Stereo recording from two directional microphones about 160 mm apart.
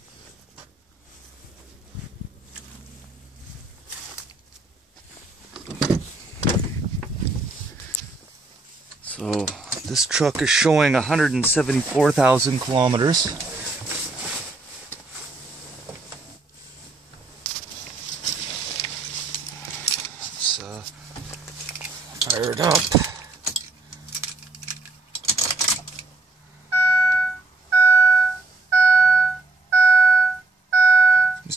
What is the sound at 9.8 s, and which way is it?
Speech, 5° right (ahead or behind).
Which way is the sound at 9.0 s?
10° left (ahead or behind).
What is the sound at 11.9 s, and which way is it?
Speech, centre (ahead or behind).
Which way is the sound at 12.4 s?
25° right (ahead or behind).